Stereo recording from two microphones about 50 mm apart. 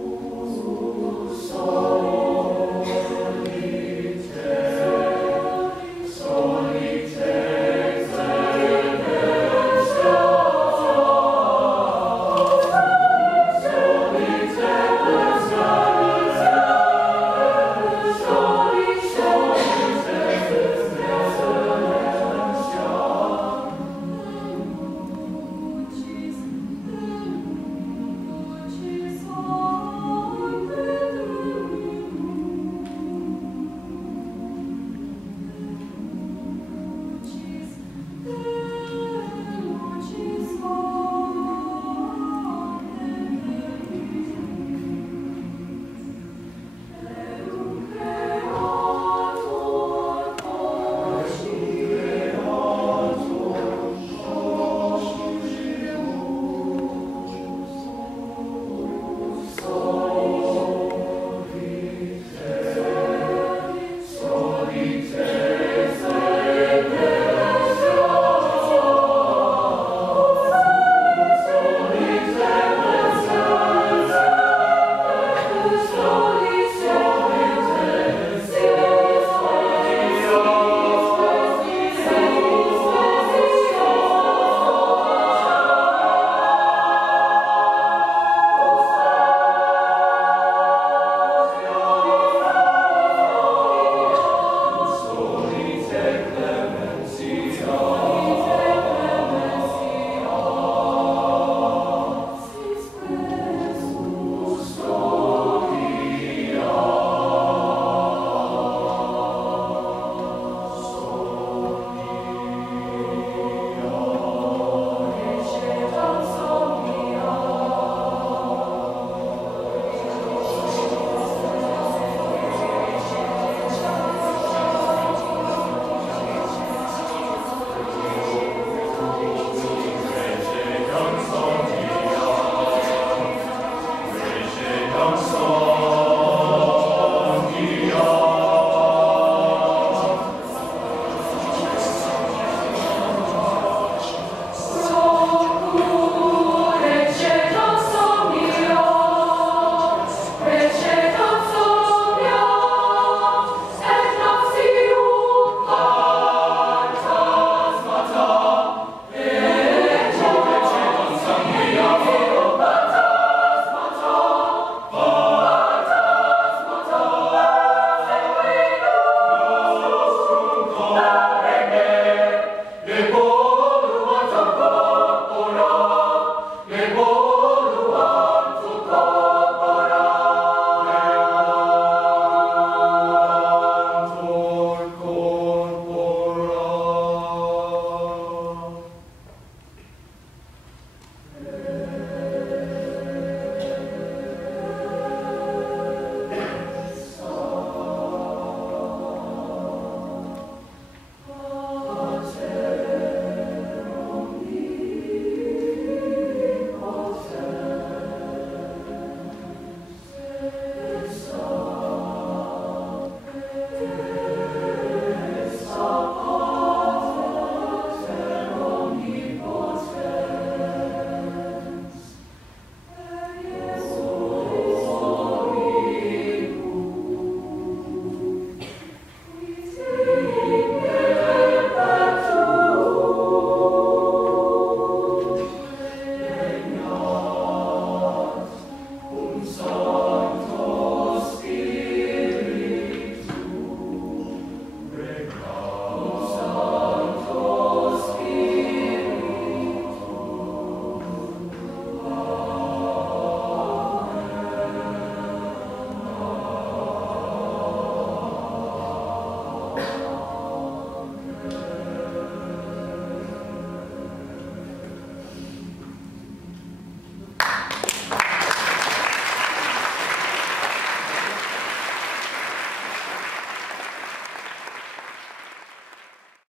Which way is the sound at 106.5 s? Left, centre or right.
Centre.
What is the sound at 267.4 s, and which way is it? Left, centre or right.
Clapping, left.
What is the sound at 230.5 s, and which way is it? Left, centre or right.
Choir, centre.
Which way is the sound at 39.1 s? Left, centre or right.
Centre.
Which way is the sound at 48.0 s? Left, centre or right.
Centre.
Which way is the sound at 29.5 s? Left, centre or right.
Centre.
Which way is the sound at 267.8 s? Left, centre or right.
Left.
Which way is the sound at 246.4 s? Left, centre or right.
Centre.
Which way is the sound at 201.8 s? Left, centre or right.
Centre.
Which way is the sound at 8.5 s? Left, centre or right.
Centre.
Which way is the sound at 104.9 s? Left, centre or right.
Centre.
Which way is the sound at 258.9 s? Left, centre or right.
Centre.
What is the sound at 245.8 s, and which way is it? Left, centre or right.
Chant, centre.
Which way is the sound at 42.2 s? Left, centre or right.
Centre.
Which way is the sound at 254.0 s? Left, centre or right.
Centre.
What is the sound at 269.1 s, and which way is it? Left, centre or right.
Applause, centre.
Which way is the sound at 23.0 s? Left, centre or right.
Centre.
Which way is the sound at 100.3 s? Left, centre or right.
Centre.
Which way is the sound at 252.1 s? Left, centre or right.
Centre.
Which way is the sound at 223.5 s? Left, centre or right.
Centre.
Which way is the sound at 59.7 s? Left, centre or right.
Centre.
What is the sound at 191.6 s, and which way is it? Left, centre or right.
Music, centre.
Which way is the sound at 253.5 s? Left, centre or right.
Centre.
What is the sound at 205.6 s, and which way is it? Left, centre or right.
Choir, centre.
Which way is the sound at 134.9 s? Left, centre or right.
Centre.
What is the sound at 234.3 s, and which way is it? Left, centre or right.
Music, centre.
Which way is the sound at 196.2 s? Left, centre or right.
Centre.